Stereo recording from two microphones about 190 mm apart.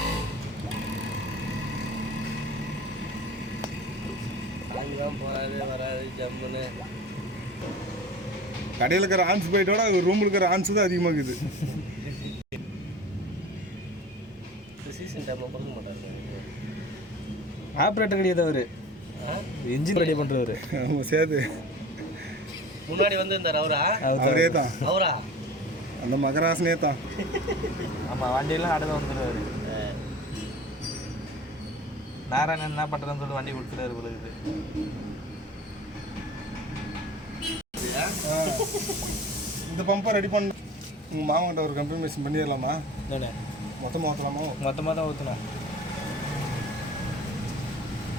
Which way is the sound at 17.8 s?
50° left (ahead or behind).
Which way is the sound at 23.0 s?
55° right (ahead or behind).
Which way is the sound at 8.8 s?
60° right (ahead or behind).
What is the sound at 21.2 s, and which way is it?
Speech, 55° right (ahead or behind).